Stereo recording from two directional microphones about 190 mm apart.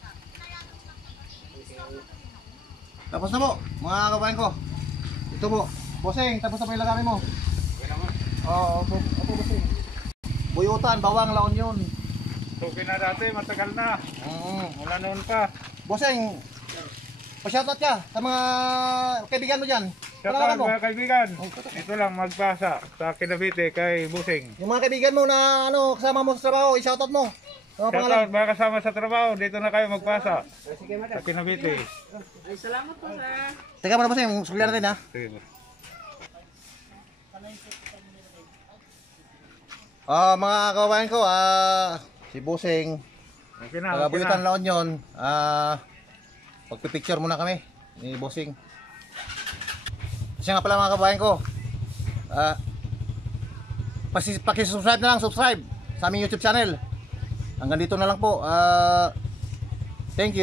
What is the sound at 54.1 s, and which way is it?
A man's voice, 10° right (ahead or behind).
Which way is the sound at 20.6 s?
15° left (ahead or behind).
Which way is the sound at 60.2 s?
10° right (ahead or behind).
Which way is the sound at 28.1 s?
Centre (ahead or behind).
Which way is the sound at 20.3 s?
10° right (ahead or behind).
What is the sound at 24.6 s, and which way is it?
A man's voice, 35° right (ahead or behind).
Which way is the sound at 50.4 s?
5° right (ahead or behind).